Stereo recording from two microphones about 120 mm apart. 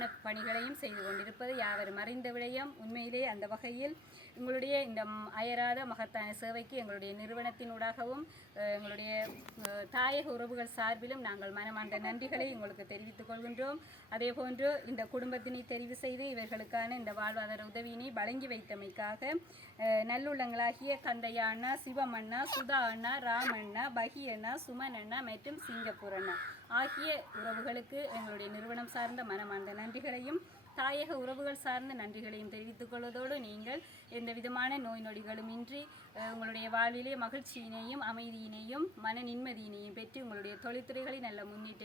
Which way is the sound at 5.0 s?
25° right (ahead or behind).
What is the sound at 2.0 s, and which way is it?
A woman's voice, 30° right (ahead or behind).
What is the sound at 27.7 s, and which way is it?
A woman's voice, 40° right (ahead or behind).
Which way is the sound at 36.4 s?
30° right (ahead or behind).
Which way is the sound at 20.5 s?
40° right (ahead or behind).